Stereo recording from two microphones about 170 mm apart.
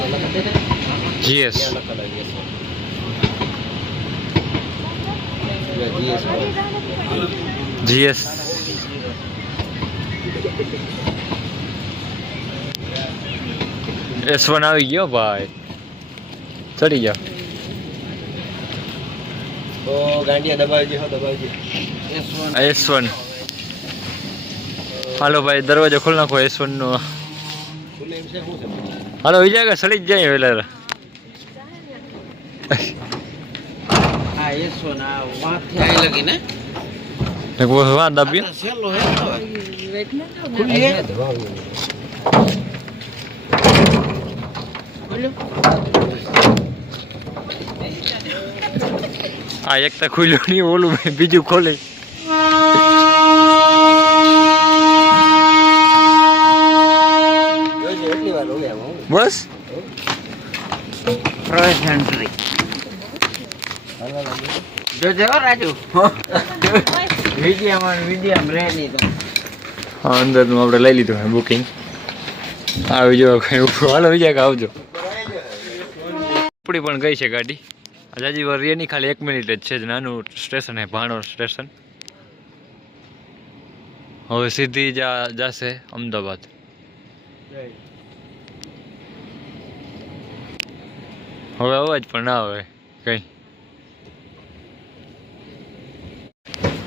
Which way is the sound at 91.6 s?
10° right (ahead or behind).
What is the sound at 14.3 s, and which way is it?
Speech, 15° right (ahead or behind).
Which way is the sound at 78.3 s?
10° right (ahead or behind).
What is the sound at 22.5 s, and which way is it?
Speech, 15° right (ahead or behind).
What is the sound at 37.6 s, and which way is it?
A man's voice, 30° right (ahead or behind).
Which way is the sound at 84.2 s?
5° right (ahead or behind).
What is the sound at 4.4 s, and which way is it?
Vehicle, 60° right (ahead or behind).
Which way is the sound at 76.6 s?
Centre (ahead or behind).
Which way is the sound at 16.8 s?
25° right (ahead or behind).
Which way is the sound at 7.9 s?
15° right (ahead or behind).